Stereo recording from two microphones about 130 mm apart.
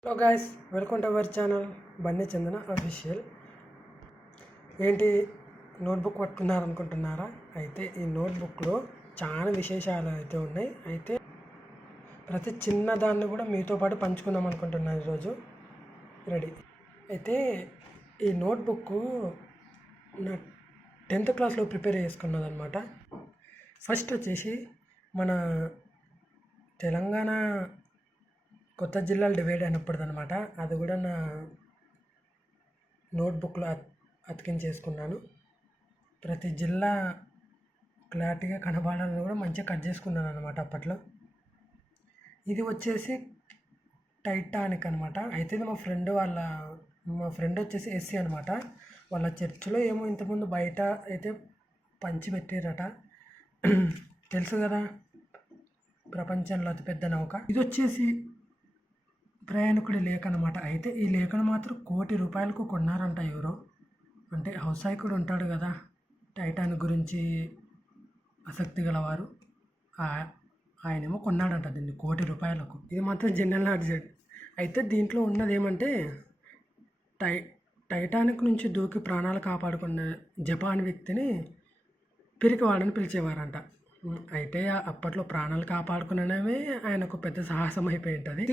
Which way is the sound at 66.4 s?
5° left (ahead or behind).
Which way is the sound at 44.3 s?
15° left (ahead or behind).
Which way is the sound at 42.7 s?
10° left (ahead or behind).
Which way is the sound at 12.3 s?
15° left (ahead or behind).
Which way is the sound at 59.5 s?
10° left (ahead or behind).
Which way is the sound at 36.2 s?
10° left (ahead or behind).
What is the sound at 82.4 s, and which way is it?
Speech, 10° left (ahead or behind).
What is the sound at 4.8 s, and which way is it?
A woman's voice, 15° left (ahead or behind).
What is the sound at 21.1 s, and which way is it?
A woman's voice, 10° left (ahead or behind).